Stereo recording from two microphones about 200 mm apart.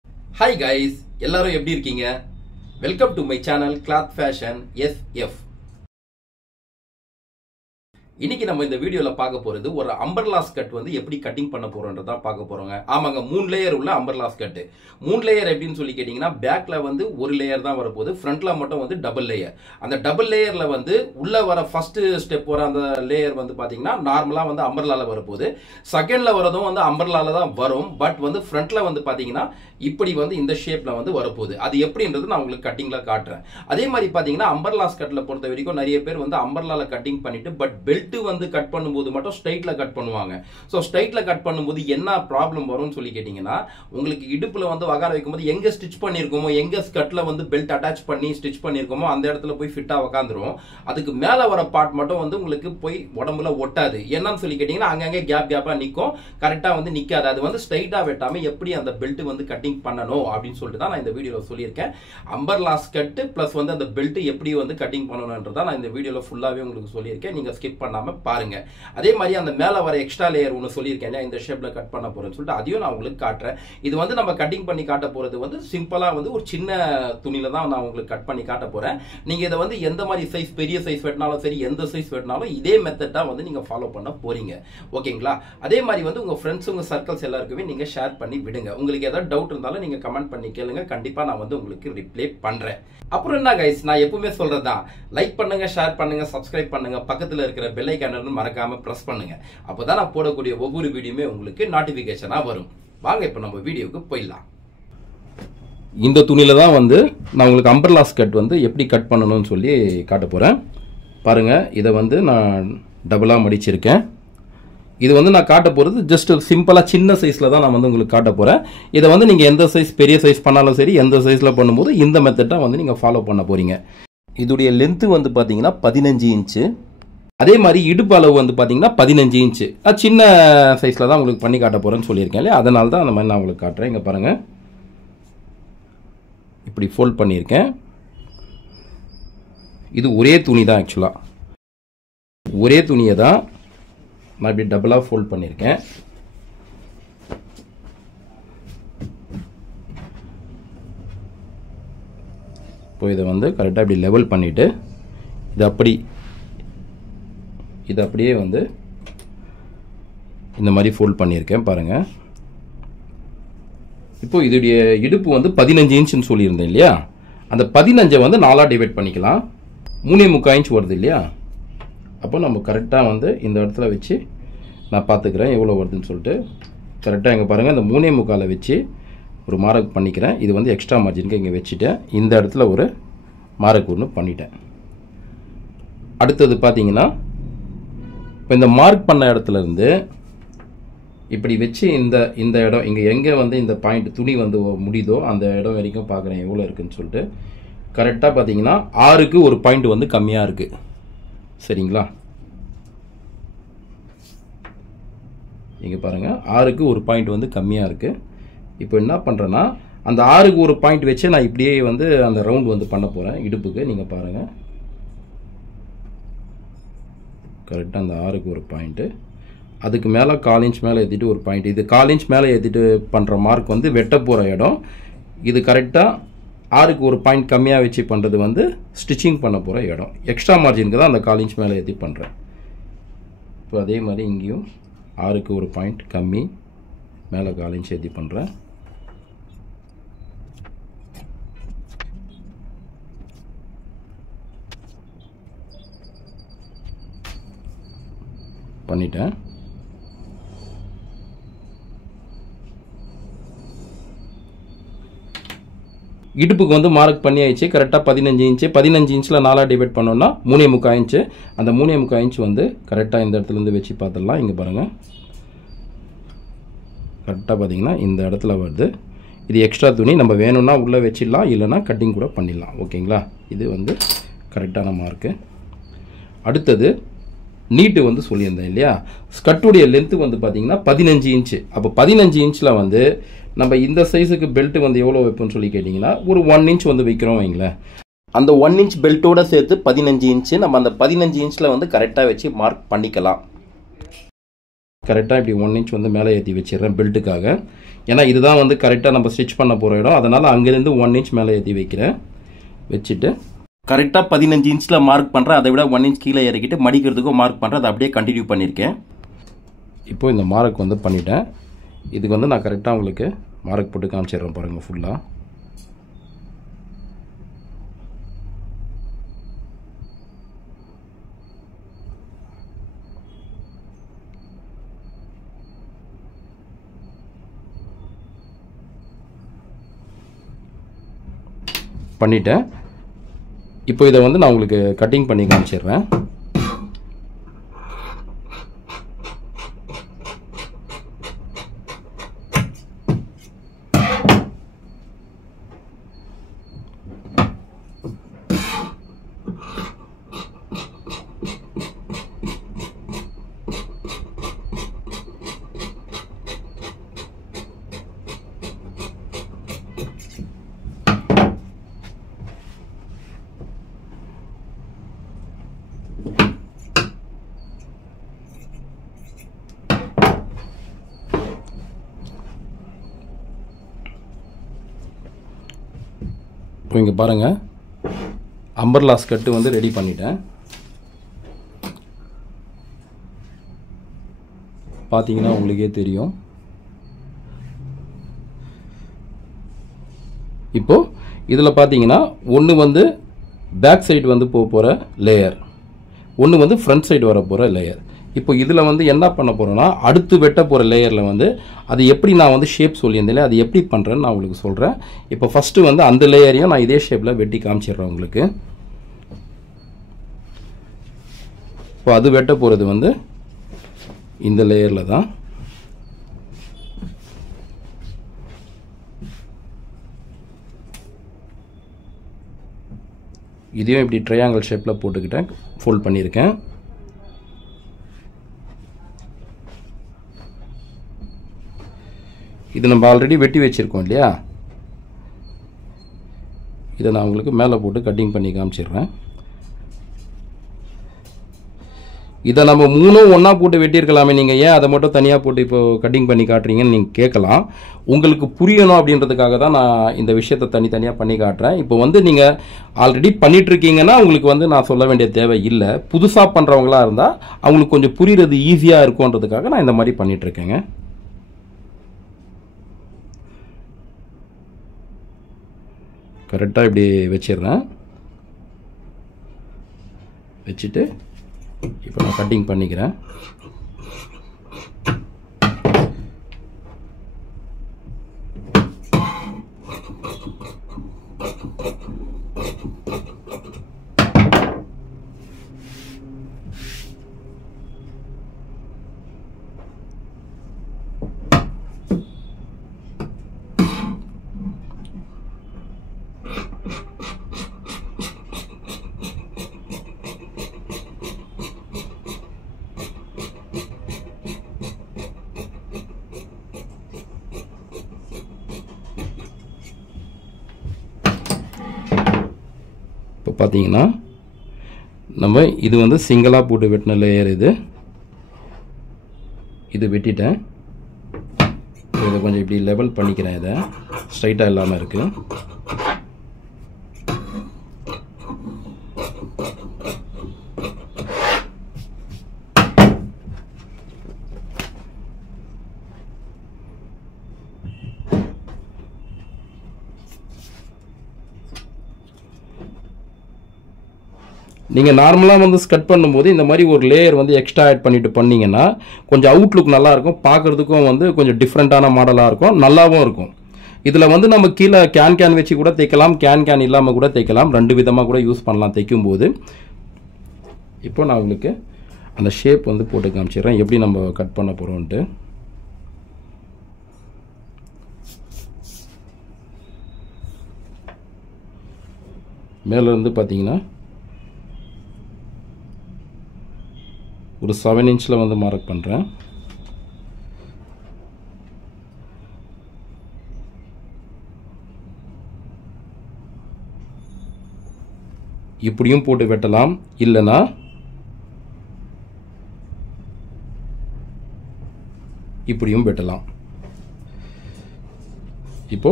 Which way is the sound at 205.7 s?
50° left (ahead or behind).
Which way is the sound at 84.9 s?
Centre (ahead or behind).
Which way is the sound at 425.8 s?
45° left (ahead or behind).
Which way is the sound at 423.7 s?
5° right (ahead or behind).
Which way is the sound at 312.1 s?
25° left (ahead or behind).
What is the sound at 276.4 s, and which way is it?
A man's voice, 35° left (ahead or behind).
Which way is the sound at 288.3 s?
15° left (ahead or behind).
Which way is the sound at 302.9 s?
25° left (ahead or behind).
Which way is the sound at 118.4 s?
30° left (ahead or behind).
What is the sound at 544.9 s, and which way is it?
A man's voice, 55° left (ahead or behind).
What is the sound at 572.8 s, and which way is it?
Speech, 25° left (ahead or behind).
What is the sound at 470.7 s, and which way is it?
Speech, 45° left (ahead or behind).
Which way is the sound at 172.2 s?
45° left (ahead or behind).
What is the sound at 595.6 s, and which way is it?
Speech, 40° left (ahead or behind).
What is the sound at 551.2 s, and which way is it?
A man's voice, 40° left (ahead or behind).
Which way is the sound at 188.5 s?
40° left (ahead or behind).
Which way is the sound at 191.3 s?
55° left (ahead or behind).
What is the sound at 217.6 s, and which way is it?
Speech, 50° left (ahead or behind).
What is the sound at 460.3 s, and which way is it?
Speech, 30° left (ahead or behind).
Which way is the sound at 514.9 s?
25° left (ahead or behind).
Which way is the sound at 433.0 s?
20° left (ahead or behind).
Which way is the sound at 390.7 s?
20° left (ahead or behind).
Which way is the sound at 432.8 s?
40° left (ahead or behind).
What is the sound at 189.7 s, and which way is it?
Speech, 40° left (ahead or behind).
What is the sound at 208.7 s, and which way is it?
Speech, 50° left (ahead or behind).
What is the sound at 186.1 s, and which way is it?
Speech, 35° left (ahead or behind).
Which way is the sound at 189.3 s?
20° left (ahead or behind).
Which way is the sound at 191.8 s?
50° left (ahead or behind).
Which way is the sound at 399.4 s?
40° left (ahead or behind).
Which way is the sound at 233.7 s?
55° left (ahead or behind).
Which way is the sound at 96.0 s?
Centre (ahead or behind).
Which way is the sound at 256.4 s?
30° left (ahead or behind).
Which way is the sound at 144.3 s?
55° left (ahead or behind).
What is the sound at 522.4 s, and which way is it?
Speech, 45° left (ahead or behind).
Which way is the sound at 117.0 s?
60° left (ahead or behind).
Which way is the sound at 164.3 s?
35° left (ahead or behind).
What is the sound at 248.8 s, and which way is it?
Speech, 25° left (ahead or behind).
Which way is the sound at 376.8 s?
30° left (ahead or behind).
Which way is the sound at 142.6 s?
45° left (ahead or behind).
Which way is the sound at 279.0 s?
25° left (ahead or behind).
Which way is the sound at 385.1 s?
30° left (ahead or behind).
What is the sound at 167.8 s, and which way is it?
Speech, 30° left (ahead or behind).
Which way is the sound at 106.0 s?
25° left (ahead or behind).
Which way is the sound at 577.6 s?
35° left (ahead or behind).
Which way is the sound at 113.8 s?
20° left (ahead or behind).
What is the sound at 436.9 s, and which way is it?
A man's voice, 25° left (ahead or behind).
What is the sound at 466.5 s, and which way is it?
Speech, 40° left (ahead or behind).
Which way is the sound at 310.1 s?
35° left (ahead or behind).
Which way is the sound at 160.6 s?
35° left (ahead or behind).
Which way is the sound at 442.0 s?
20° left (ahead or behind).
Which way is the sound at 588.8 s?
40° left (ahead or behind).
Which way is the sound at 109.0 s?
50° left (ahead or behind).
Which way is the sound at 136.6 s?
20° left (ahead or behind).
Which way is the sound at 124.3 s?
20° left (ahead or behind).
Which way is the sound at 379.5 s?
15° left (ahead or behind).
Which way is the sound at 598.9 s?
30° left (ahead or behind).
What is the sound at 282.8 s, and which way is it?
A man's voice, 35° left (ahead or behind).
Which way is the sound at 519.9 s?
50° left (ahead or behind).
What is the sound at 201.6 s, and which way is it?
Speech, 40° left (ahead or behind).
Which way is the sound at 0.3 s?
Centre (ahead or behind).